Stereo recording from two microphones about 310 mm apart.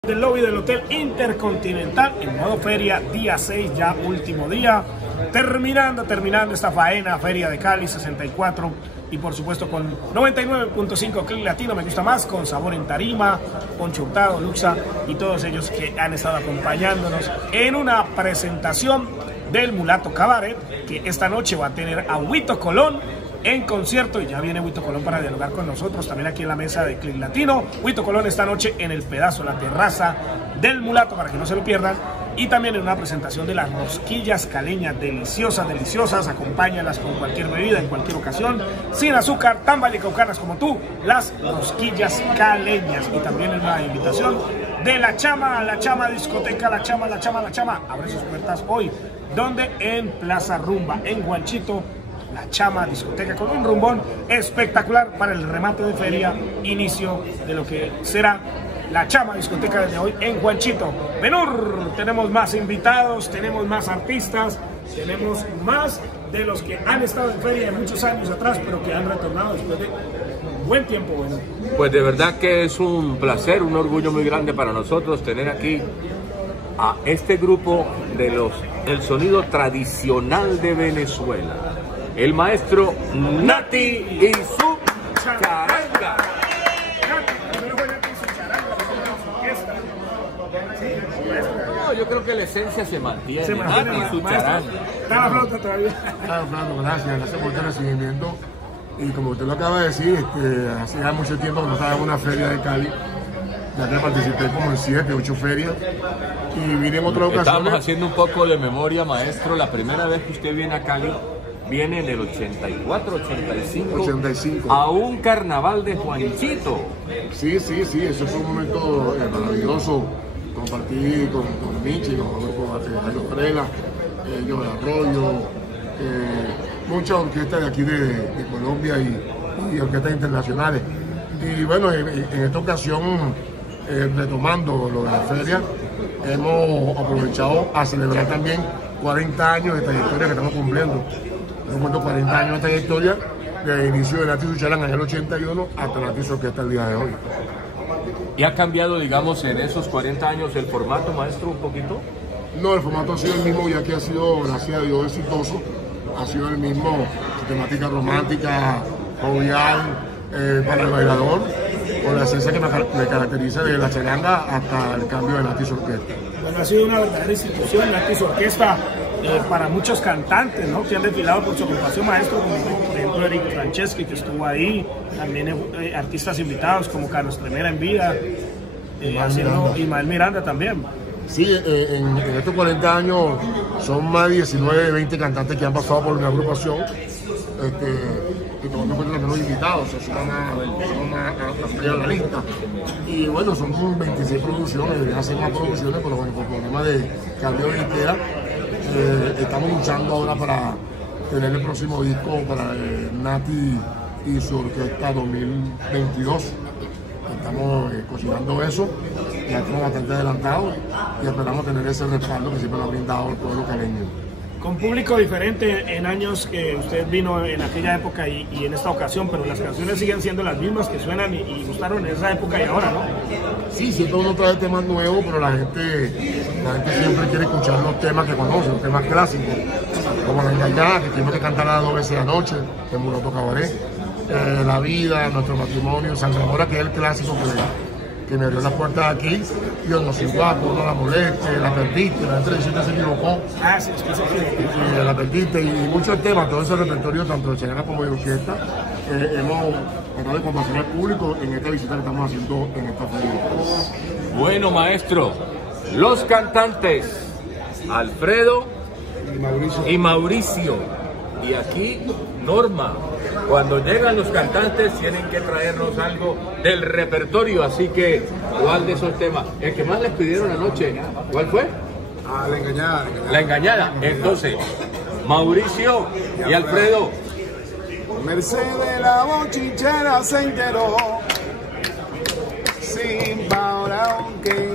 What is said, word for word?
Del lobby del Hotel Intercontinental en modo feria, día seis, ya último día, terminando, terminando esta faena, Feria de Cali sesenta y cuatro, y por supuesto con noventa y nueve punto cinco Click Latino, me gusta más, con Sabor en Tarima, Poncho Hurtado, Luxa y todos ellos que han estado acompañándonos en una presentación del Mulato Cabaret, que esta noche va a tener a Huito Colón en concierto, y ya viene Huito Colón para dialogar con nosotros también aquí en la mesa de Click Latino. Huito Colón esta noche en el pedazo, la terraza del Mulato, para que no se lo pierdan, y también en una presentación de las rosquillas caleñas, deliciosas, deliciosas, acompáñalas con cualquier bebida, en cualquier ocasión, sin azúcar, tan vallecaucanas como tú, las rosquillas caleñas. Y también en una invitación de La Chama, La Chama Discoteca, La Chama, La Chama, La Chama, abre sus puertas hoy, donde en Plaza Rumba, en Guanchito, La Chama Discoteca, con un rumbón espectacular para el remate de feria, inicio de lo que será La Chama Discoteca desde hoy en Guanchito. Menor, tenemos más invitados, tenemos más artistas, tenemos más de los que han estado en feria de muchos años atrás, pero que han retornado después de un buen tiempo. Bueno, pues de verdad que es un placer, un orgullo muy grande para nosotros tener aquí a este grupo de los el sonido tradicional de Venezuela. El maestro Nati y su charanga. No, yo creo que la esencia se mantiene. Se mantiene Nati y su charanga. Está hablando todavía. Está hablando, gracias. Gracias por el recibimiento. Y como usted lo acaba de decir, este, hace ya mucho tiempo que no estaba en una feria de Cali, ya que participé como en siete, ocho ferias, y vine en otra ocasión. Estamos haciendo un poco de memoria, maestro. La primera vez que usted viene a Cali viene en el ochenta y cuatro, ochenta y cinco, ochenta y cinco, a un carnaval de Juanchito. Sí, sí, sí, eso fue un momento eh, maravilloso. Compartí con, con Michi, con, con Jairo Frela, eh, Yo Arroyo, eh, muchas orquestas de aquí de, de Colombia y, y orquestas internacionales. Y bueno, en, en esta ocasión, eh, retomando lo de la feria, hemos aprovechado a celebrar también cuarenta años de trayectoria que estamos cumpliendo. Hemos cuarenta años de trayectoria, desde el inicio de Nati y su charanga en el ochenta y uno hasta Nati y su orquesta el día de hoy. ¿Y ha cambiado, digamos, en esos cuarenta años el formato, maestro, un poquito? No, el formato ha sido el mismo, ya que ha sido, gracias a Dios, exitoso. Ha sido el mismo, temática romántica, jovial, eh, para el bailador, con la esencia que me, me caracteriza de la charanga hasta el cambio de Nati y su orquesta. Bueno, ha sido una verdadera institución, Nati y su orquesta, eh, para muchos cantantes, ¿no?, que han desfilado por su agrupación, maestro, como por ejemplo Eric Franceschi, que estuvo ahí, también eh, artistas invitados como Carlos Tremera en vida, eh, haciendo Ismael Miranda también. Sí, eh, en, en estos cuarenta años son más de diecinueve, veinte cantantes que han pasado por una agrupación, este, y todos no fueron los invitados, o sea, se van a ampliar la lista. Y bueno, son veintiséis producciones, deberían hacer más producciones, pero bueno, por problemas de cambio de disquera, eh, estamos luchando ahora para tener el próximo disco para eh, Nati y su orquesta dos mil veintidós. Estamos eh, cocinando eso, ya estamos bastante adelantados y esperamos tener ese respaldo que siempre nos ha brindado el pueblo caleño. Con público diferente en años que usted vino en aquella época y, y en esta ocasión, pero las canciones siguen siendo las mismas que suenan y, y gustaron en esa época y ahora, ¿no? Sí, siempre uno trae temas nuevos, pero la gente, la gente siempre quiere escuchar los temas que conoce, los temas clásicos, como La Engañada, que tuvimos que cantarla dos veces a la noche, el Mulato Cabaret, eh, La Vida, Nuestro Matrimonio, Sandra Mora, que es el clásico que, que me abrió las puertas aquí. Yo no soy guapo, no la moleste, la perdiste, la entrevista se equivocó. Ah, sí, sí, sí, sí. La perdiste y muchos temas, todo ese repertorio, tanto de charanga como de orquesta, eh, hemos tratado de complacer al público en esta visita que estamos haciendo en esta feria. Bueno, maestro, los cantantes Alfredo y Mauricio. y Mauricio, y aquí Norma. Cuando llegan los cantantes tienen que traernos algo del repertorio, así que ¿cuál de esos temas? El que más les pidieron anoche, ¿cuál fue? Ah, La Engañada. La Engañada. Entonces, Mauricio y Alfredo. Mercedes la bochinchera se enteró, sin Paula, aunque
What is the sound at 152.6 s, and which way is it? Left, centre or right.
A man's voice, centre.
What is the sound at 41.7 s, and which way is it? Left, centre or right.
A man's voice, centre.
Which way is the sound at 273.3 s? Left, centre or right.
Centre.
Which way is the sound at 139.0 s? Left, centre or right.
Centre.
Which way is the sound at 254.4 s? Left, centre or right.
Centre.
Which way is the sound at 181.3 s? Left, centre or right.
Centre.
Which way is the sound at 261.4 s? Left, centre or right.
Centre.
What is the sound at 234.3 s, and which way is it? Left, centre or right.
A man's voice, centre.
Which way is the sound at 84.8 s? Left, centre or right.
Centre.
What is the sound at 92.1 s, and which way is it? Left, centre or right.
A man's voice, centre.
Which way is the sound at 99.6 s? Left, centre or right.
Centre.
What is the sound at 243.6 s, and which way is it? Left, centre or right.
Speech, centre.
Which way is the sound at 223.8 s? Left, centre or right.
Centre.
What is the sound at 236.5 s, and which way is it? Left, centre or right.
A man's voice, centre.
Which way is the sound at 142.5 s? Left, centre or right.
Centre.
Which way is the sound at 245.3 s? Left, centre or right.
Centre.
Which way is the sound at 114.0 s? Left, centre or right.
Centre.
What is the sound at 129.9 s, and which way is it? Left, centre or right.
A man's voice, centre.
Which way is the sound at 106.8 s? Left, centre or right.
Centre.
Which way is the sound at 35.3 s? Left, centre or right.
Centre.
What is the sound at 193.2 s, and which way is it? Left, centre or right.
Speech, centre.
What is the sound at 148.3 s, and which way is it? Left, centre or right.
A man's voice, centre.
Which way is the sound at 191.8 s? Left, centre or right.
Centre.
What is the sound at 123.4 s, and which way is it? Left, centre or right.
A man's voice, centre.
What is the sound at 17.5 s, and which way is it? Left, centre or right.
A man's voice, centre.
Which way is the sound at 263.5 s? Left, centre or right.
Centre.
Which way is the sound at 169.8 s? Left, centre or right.
Centre.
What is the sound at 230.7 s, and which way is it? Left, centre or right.
A man's voice, centre.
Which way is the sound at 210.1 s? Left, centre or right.
Centre.